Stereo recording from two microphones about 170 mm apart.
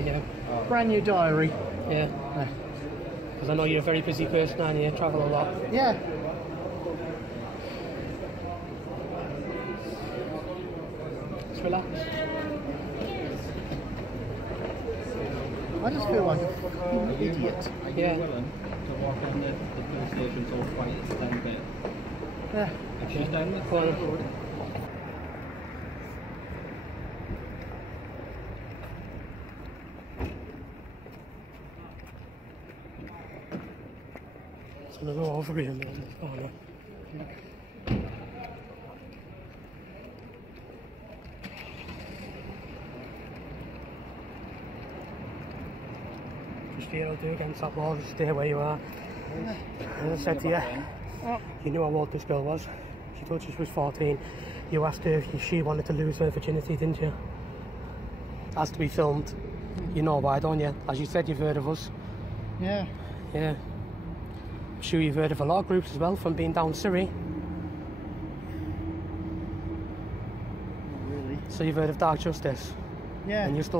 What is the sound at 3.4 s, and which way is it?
Speech, 40° right (ahead or behind).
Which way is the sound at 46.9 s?
50° right (ahead or behind).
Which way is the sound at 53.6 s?
30° right (ahead or behind).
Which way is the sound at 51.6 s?
40° right (ahead or behind).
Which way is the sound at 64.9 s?
10° right (ahead or behind).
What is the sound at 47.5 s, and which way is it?
Speech, 25° right (ahead or behind).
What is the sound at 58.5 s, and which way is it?
A man's voice, 15° right (ahead or behind).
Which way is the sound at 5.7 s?
25° right (ahead or behind).